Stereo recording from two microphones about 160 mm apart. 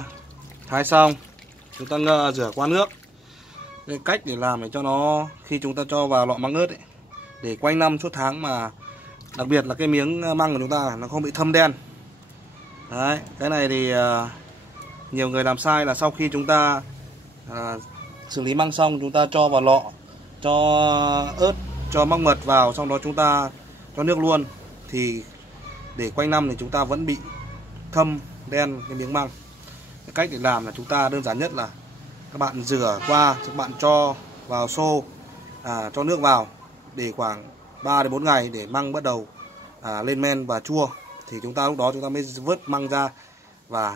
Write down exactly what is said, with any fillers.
thái xong chúng ta ngờ rửa qua nước. Cái cách để làm để cho nó khi chúng ta cho vào lọ măng ớt ấy, để quanh năm suốt tháng mà đặc biệt là cái miếng măng của chúng ta nó không bị thâm đen. Đấy, cái này thì uh, nhiều người làm sai là sau khi chúng ta uh, xử lý măng xong chúng ta cho vào lọ, cho ớt, cho măng mật vào, xong đó chúng ta cho nước luôn, thì để quanh năm thì chúng ta vẫn bị thâm đen cái miếng măng. Cái cách để làm là chúng ta đơn giản nhất là các bạn rửa qua, các bạn cho vào xô, à, cho nước vào để khoảng ba đến bốn ngày để măng bắt đầu à, lên men và chua, thì chúng ta lúc đó chúng ta mới vớt măng ra và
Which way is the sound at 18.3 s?
30° right (ahead or behind).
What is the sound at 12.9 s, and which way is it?
Speech, 15° right (ahead or behind).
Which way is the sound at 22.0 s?
15° right (ahead or behind).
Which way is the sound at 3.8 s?
10° right (ahead or behind).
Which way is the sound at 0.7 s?
15° right (ahead or behind).